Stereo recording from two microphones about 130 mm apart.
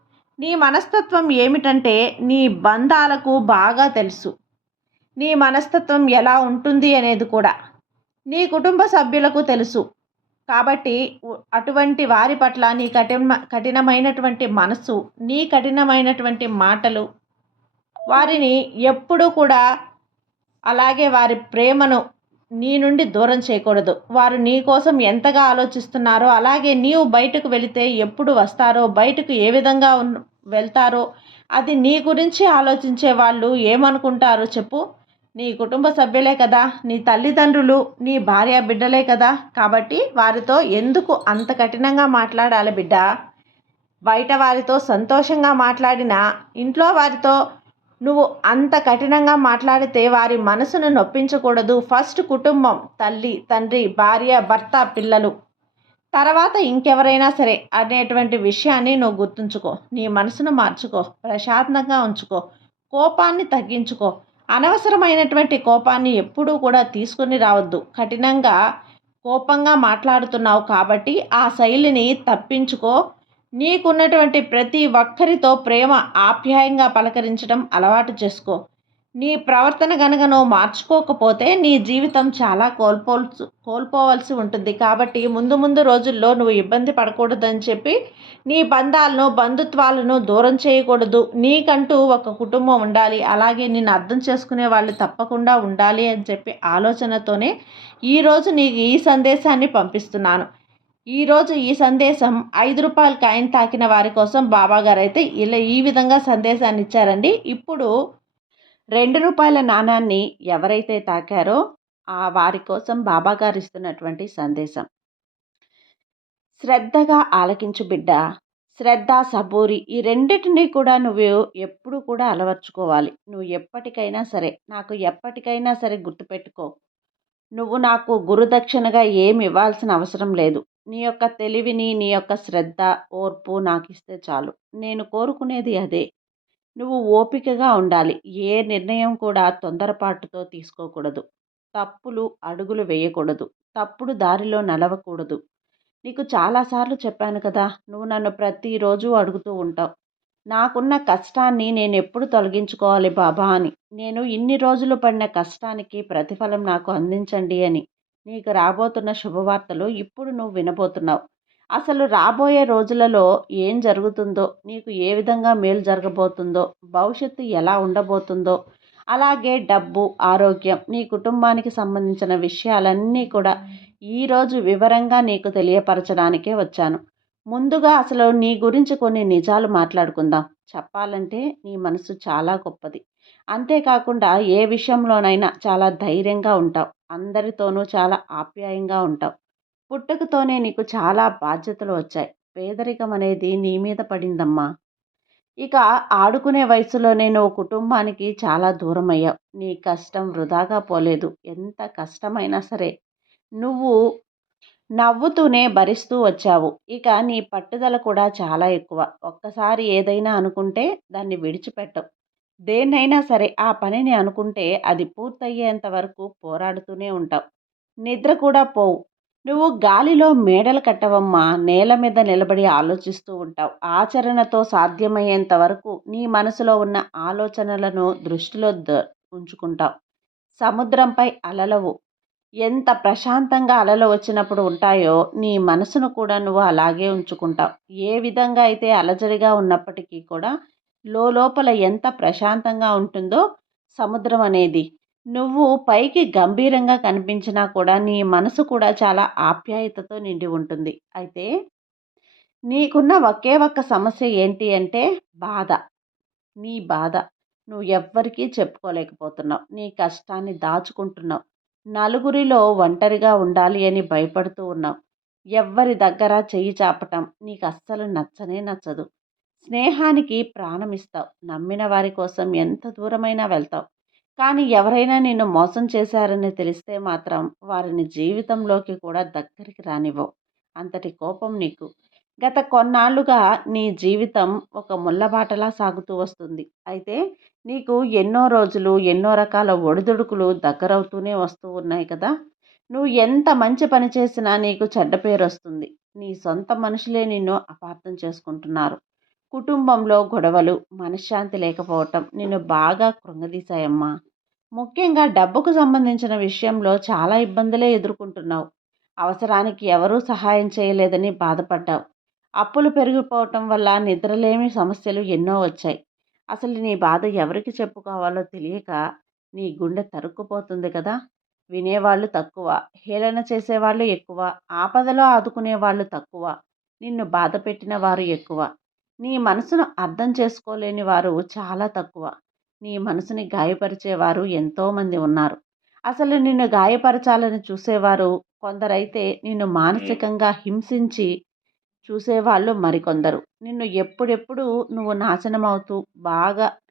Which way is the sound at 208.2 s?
40° right (ahead or behind).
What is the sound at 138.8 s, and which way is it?
Speech, 40° right (ahead or behind).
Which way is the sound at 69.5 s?
35° right (ahead or behind).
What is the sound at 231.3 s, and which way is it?
Speech, 40° right (ahead or behind).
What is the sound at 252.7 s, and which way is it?
Speech, 30° right (ahead or behind).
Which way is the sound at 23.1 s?
35° right (ahead or behind).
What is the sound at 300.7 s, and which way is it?
Speech, 35° right (ahead or behind).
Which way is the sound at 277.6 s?
40° right (ahead or behind).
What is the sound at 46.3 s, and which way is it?
A woman's voice, 25° right (ahead or behind).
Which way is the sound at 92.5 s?
40° right (ahead or behind).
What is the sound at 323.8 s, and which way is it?
A woman's voice, 25° right (ahead or behind).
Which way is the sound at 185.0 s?
40° right (ahead or behind).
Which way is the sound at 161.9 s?
35° right (ahead or behind).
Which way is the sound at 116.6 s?
40° right (ahead or behind).